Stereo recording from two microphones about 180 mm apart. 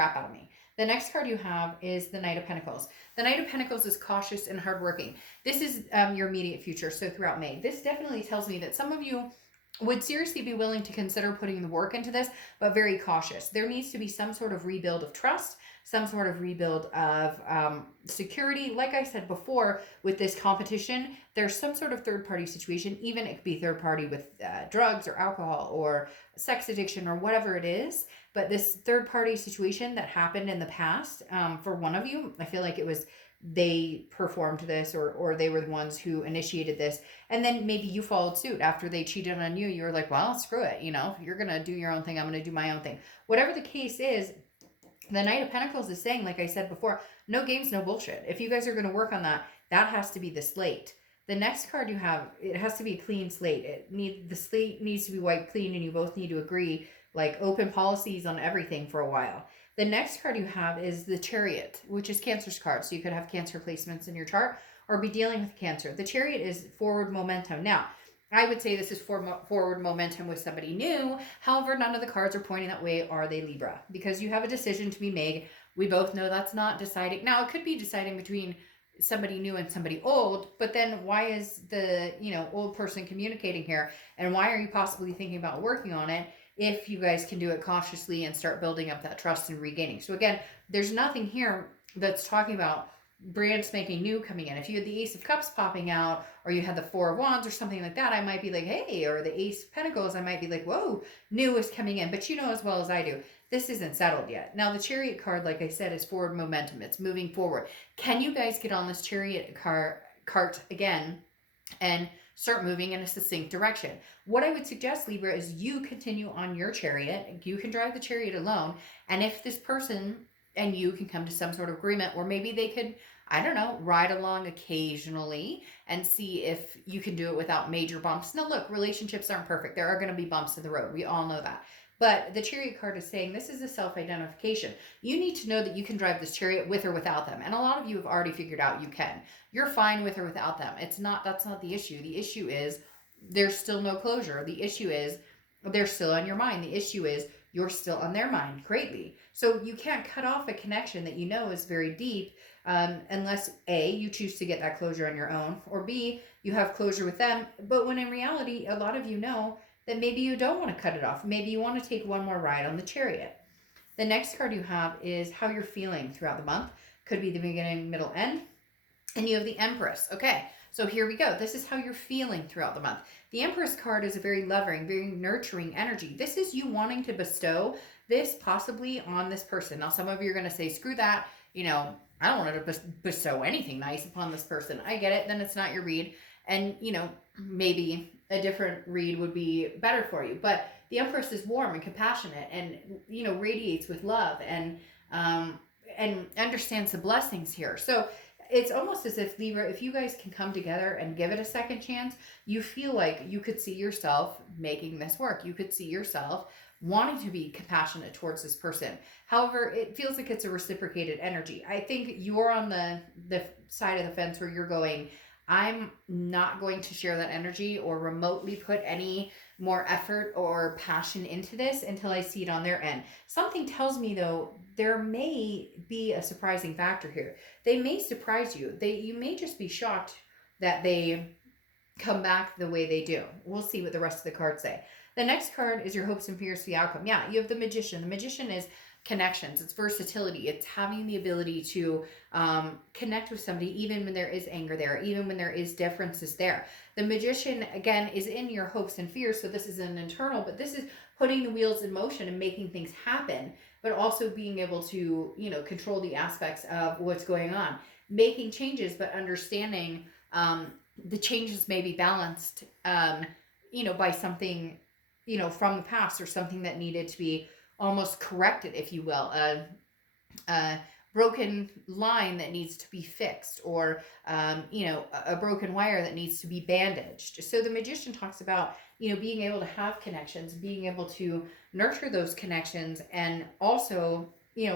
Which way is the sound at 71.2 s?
50° left (ahead or behind).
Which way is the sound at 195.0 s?
50° left (ahead or behind).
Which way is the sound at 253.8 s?
50° left (ahead or behind).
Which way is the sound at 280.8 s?
40° left (ahead or behind).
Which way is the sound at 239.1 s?
55° left (ahead or behind).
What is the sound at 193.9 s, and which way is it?
A woman's voice, 45° left (ahead or behind).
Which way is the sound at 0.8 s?
40° left (ahead or behind).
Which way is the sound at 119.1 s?
50° left (ahead or behind).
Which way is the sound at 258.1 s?
50° left (ahead or behind).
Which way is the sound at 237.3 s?
45° left (ahead or behind).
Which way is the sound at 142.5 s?
50° left (ahead or behind).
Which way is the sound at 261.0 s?
55° left (ahead or behind).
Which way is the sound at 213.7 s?
50° left (ahead or behind).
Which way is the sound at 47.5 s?
45° left (ahead or behind).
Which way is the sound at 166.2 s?
50° left (ahead or behind).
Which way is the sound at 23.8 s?
45° left (ahead or behind).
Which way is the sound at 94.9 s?
50° left (ahead or behind).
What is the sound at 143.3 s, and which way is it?
Speech, 50° left (ahead or behind).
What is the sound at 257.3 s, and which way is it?
Speech, 40° left (ahead or behind).